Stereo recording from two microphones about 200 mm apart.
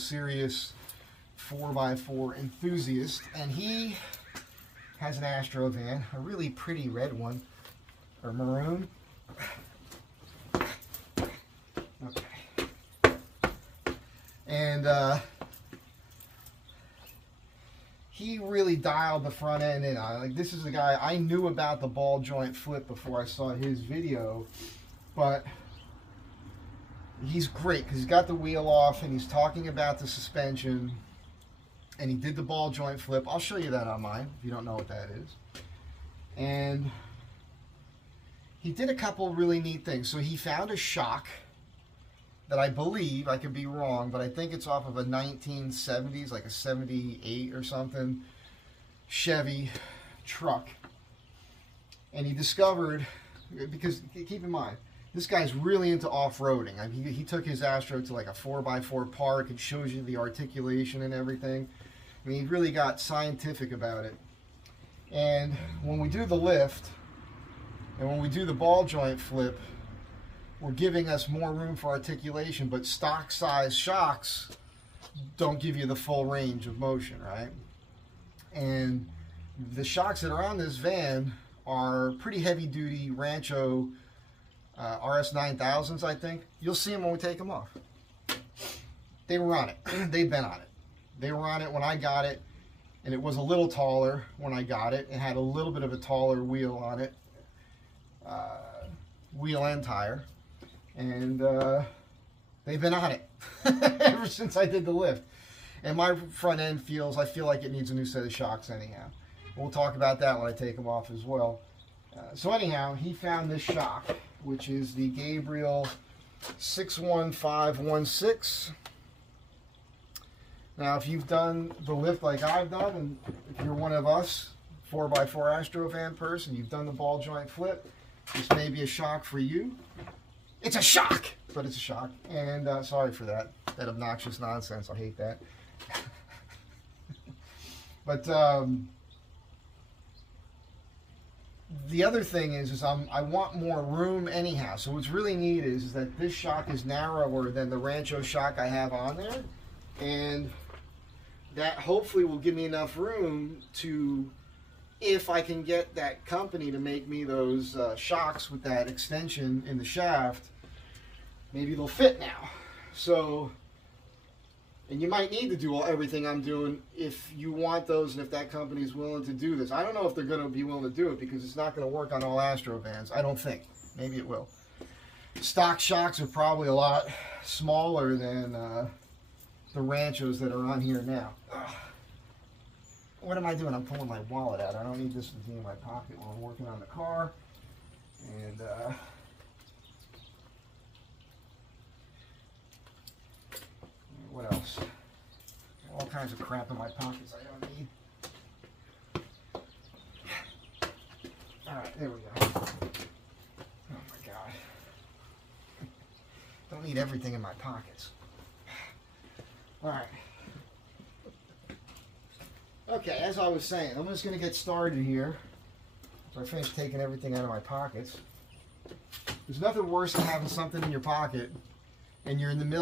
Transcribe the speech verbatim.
serious four by four enthusiast, and he has an Astro van, a really pretty red one, or maroon. Okay. And uh, he really dialed the front end in. I, like, this is a guy, I knew about the ball joint flip before I saw his video, but he's great because he's got the wheel off and he's talking about the suspension, and he did the ball joint flip. I'll show you that on mine if you don't know what that is. And he did a couple really neat things. So he found a shock that I believe, I could be wrong, but I think it's off of a nineteen seventies, like a seventy-eight or something, Chevy truck. And he discovered, because keep in mind, this guy's really into off-roading. I mean, he, he took his Astro to like a four by four park. It shows you the articulation and everything. I mean, he really got scientific about it. And when we do the lift, and when we do the ball joint flip, we're giving us more room for articulation, but stock size shocks don't give you the full range of motion, right? And the shocks that are on this van are pretty heavy duty Rancho uh, R S nine thousands, I think. You'll see them when we take them off. They were on it. They've been on it. They were on it when I got it, and it was a little taller when I got it. It had a little bit of a taller wheel on it, uh, wheel and tire. And uh, they've been on it ever since I did the lift. And my front end feels, I feel like it needs a new set of shocks anyhow. We'll talk about that when I take them off as well. Uh, so anyhow, he found this shock, which is the Gabriel six one five one six. Now, if you've done the lift like I've done, and if you're one of us, four by four Astro van person, you've done the ball joint flip, this may be a shock for you. It's a shock, but it's a shock. And uh, sorry for that, that obnoxious nonsense. I hate that. But um, the other thing is, is I'm, I want more room anyhow. So what's really neat is, is that this shock is narrower than the Rancho shock I have on there. And that hopefully will give me enough room to, if I can get that company to make me those uh, shocks with that extension in the shaft, maybe they'll fit now. So, and you might need to do all, everything I'm doing if you want those, and if that company is willing to do this. I don't know if they're going to be willing to do it, because it's not going to work on all Astro vans. I don't think. Maybe it will. Stock shocks are probably a lot smaller than uh, the Ranchos that are on here now. Ugh. What am I doing? I'm pulling my wallet out. I don't need this to be in my pocket while I'm working on the car. And uh, what else? All kinds of crap in my pockets I don't need. All right, there we go. Oh my God. Don't need everything in my pockets. All right. Okay, as I was saying, I'm just going to get started here. So I finished taking everything out of my pockets. There's nothing worse than having something in your pocket and you're in the middle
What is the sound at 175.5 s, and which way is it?
Speech, 5° right (ahead or behind).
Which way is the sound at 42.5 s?
Centre (ahead or behind).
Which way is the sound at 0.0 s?
Centre (ahead or behind).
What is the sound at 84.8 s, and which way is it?
Speech, centre (ahead or behind).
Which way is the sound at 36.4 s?
5° left (ahead or behind).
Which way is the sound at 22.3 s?
5° right (ahead or behind).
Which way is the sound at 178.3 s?
Centre (ahead or behind).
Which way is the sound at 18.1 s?
Centre (ahead or behind).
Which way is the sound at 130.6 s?
Centre (ahead or behind).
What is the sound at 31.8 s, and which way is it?
Speech, centre (ahead or behind).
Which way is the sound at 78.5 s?
Centre (ahead or behind).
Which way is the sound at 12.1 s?
5° right (ahead or behind).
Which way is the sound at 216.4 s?
20° right (ahead or behind).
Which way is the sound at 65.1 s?
Centre (ahead or behind).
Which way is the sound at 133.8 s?
Centre (ahead or behind).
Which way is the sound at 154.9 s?
Centre (ahead or behind).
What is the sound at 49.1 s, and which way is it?
Speech, centre (ahead or behind).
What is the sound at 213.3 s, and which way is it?
Speech, 40° left (ahead or behind).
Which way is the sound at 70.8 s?
Centre (ahead or behind).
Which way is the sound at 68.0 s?
Centre (ahead or behind).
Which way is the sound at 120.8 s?
5° right (ahead or behind).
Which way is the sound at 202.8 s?
15° right (ahead or behind).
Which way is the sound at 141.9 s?
5° right (ahead or behind).